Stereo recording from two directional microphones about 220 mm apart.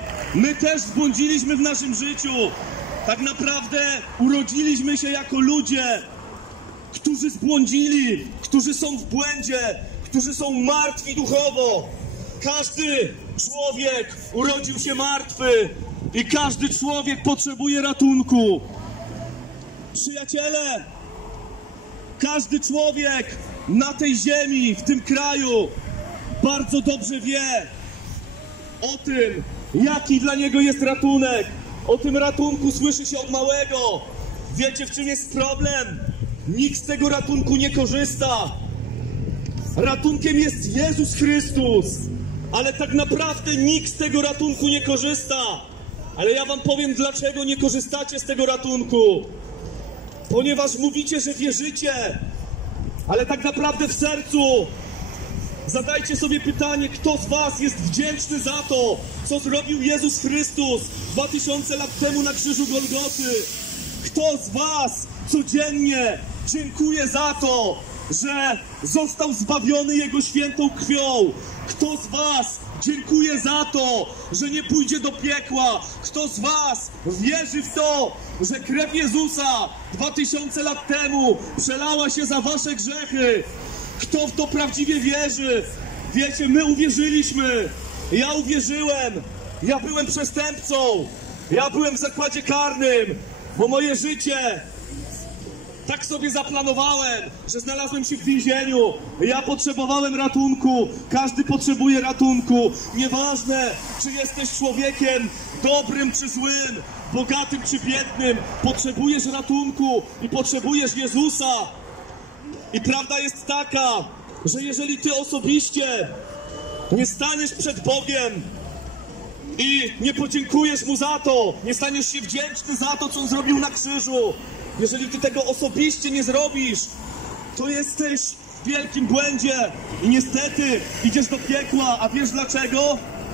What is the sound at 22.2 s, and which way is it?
A man's voice, 35° right (ahead or behind).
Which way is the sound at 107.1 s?
35° right (ahead or behind).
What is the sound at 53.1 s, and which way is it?
A man's voice, 40° right (ahead or behind).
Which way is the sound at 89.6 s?
45° right (ahead or behind).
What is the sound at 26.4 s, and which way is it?
A man's voice, 30° right (ahead or behind).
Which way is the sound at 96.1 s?
40° right (ahead or behind).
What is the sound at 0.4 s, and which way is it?
A man's voice, 45° right (ahead or behind).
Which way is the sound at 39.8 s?
40° right (ahead or behind).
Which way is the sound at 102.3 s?
15° right (ahead or behind).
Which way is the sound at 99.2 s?
5° right (ahead or behind).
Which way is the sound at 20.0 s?
25° right (ahead or behind).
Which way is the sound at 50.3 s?
30° right (ahead or behind).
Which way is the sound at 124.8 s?
25° right (ahead or behind).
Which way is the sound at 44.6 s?
30° right (ahead or behind).